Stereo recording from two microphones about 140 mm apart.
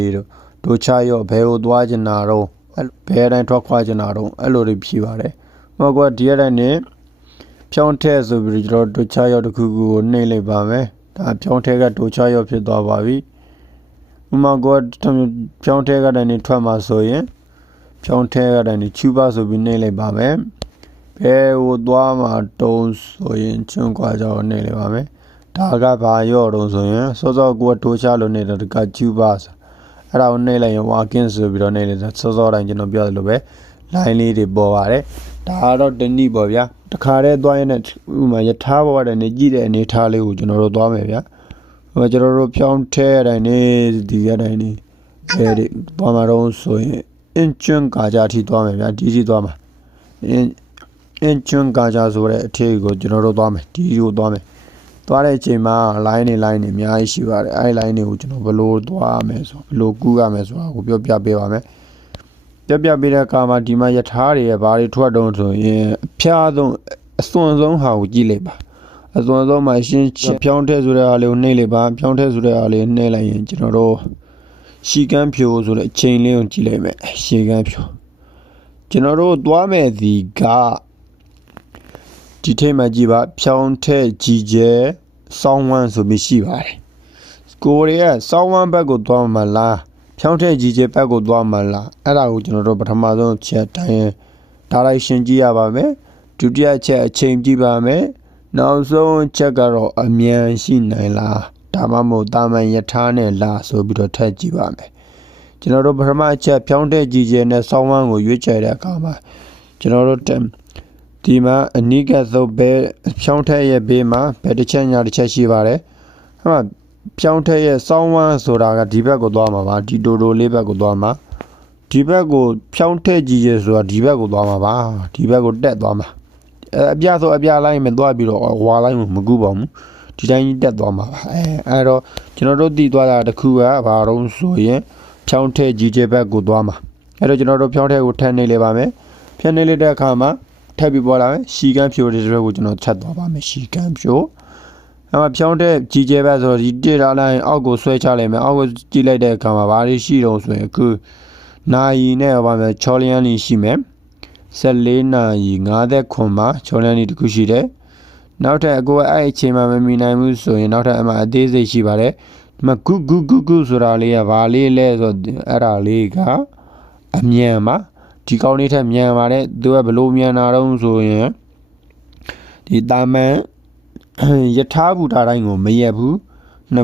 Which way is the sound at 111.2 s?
35° right (ahead or behind).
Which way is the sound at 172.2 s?
50° right (ahead or behind).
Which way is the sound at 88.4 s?
25° right (ahead or behind).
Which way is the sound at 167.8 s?
25° right (ahead or behind).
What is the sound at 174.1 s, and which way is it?
Speech, 30° right (ahead or behind).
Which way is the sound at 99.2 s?
30° right (ahead or behind).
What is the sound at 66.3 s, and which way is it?
Speech, 35° right (ahead or behind).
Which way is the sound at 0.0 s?
25° right (ahead or behind).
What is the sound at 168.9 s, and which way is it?
Speech, 40° right (ahead or behind).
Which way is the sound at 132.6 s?
35° right (ahead or behind).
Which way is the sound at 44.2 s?
25° right (ahead or behind).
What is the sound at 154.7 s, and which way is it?
Speech, 30° right (ahead or behind).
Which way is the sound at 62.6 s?
30° right (ahead or behind).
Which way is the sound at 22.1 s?
25° right (ahead or behind).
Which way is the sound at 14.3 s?
20° right (ahead or behind).